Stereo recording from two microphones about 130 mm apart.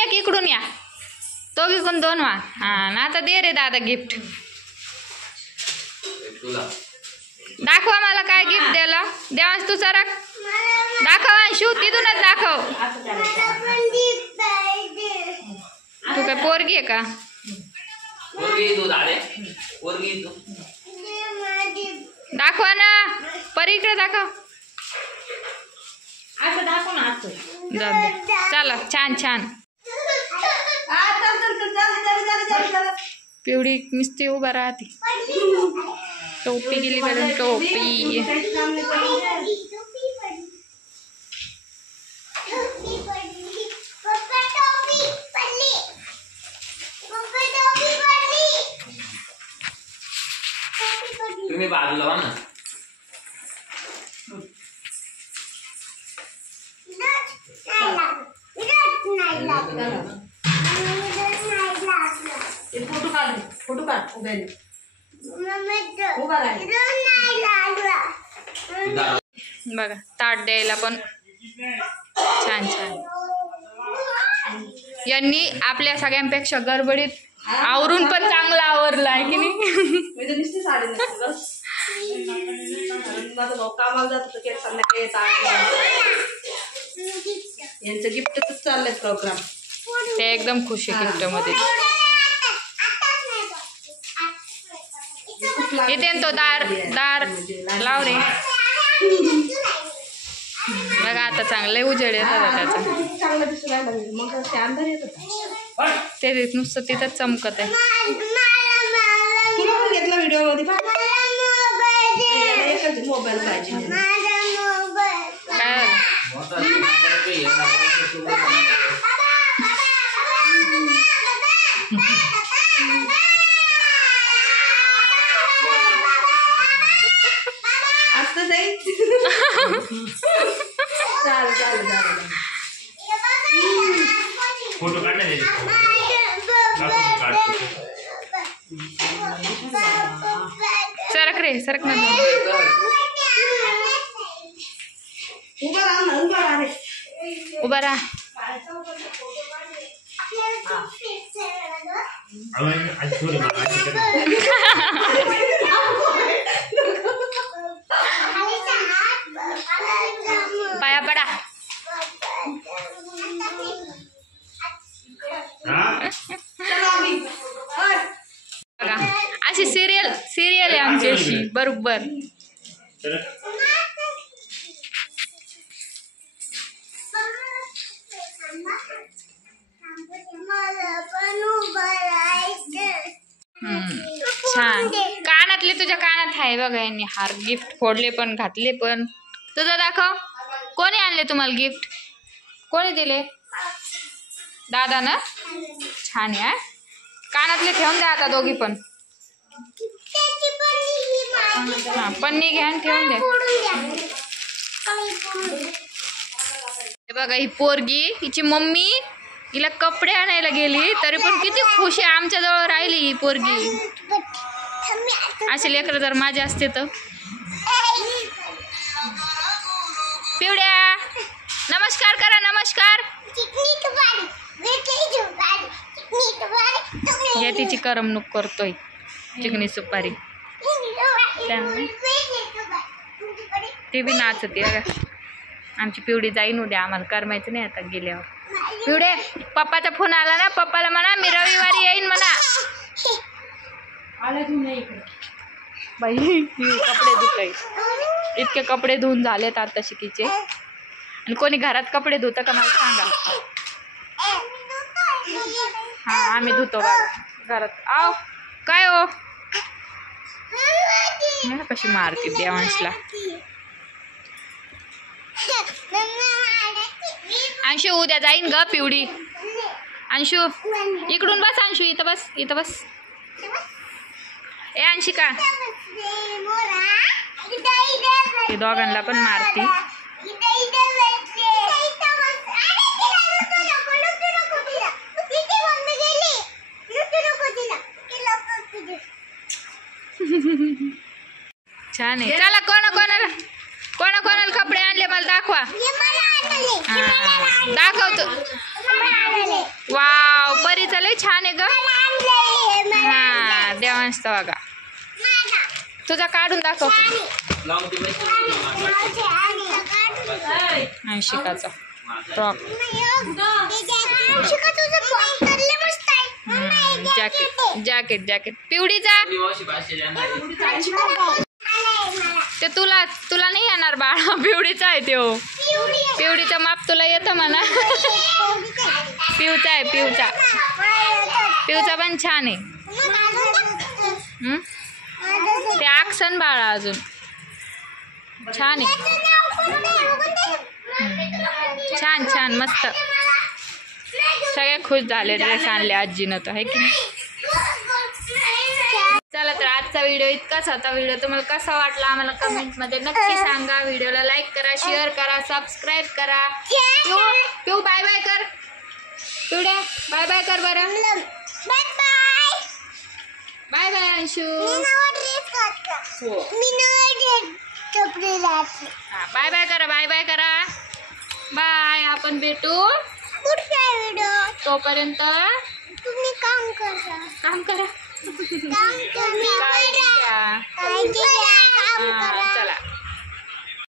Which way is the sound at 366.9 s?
40° right (ahead or behind).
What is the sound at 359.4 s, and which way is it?
Speech, 15° right (ahead or behind).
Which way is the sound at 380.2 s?
25° right (ahead or behind).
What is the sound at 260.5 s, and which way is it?
Speech, 70° right (ahead or behind).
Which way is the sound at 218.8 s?
55° right (ahead or behind).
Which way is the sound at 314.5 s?
15° left (ahead or behind).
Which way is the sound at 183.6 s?
25° left (ahead or behind).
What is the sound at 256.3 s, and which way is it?
A woman's voice, 15° left (ahead or behind).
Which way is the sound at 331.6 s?
5° left (ahead or behind).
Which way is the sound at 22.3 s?
10° right (ahead or behind).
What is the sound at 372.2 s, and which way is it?
A woman's voice, 45° right (ahead or behind).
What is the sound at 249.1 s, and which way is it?
Speech, 25° left (ahead or behind).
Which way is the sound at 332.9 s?
45° left (ahead or behind).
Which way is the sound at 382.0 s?
30° right (ahead or behind).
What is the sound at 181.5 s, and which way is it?
Child singing, 45° right (ahead or behind).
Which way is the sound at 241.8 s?
5° left (ahead or behind).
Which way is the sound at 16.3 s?
10° right (ahead or behind).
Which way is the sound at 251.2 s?
5° left (ahead or behind).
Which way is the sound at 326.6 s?
35° left (ahead or behind).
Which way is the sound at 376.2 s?
10° left (ahead or behind).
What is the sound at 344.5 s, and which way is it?
A woman's voice, 10° left (ahead or behind).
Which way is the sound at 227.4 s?
10° right (ahead or behind).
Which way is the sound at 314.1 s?
25° left (ahead or behind).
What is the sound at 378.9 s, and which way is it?
A woman's voice, 40° right (ahead or behind).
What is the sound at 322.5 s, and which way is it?
A woman's voice, 30° left (ahead or behind).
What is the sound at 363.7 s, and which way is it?
A woman's voice, 35° right (ahead or behind).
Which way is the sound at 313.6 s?
45° left (ahead or behind).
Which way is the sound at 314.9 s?
35° left (ahead or behind).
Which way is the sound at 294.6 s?
10° left (ahead or behind).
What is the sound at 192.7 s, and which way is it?
A woman's voice, 15° left (ahead or behind).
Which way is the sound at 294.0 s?
20° left (ahead or behind).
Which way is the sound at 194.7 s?
Centre (ahead or behind).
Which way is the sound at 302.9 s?
10° left (ahead or behind).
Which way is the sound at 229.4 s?
10° left (ahead or behind).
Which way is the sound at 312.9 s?
70° left (ahead or behind).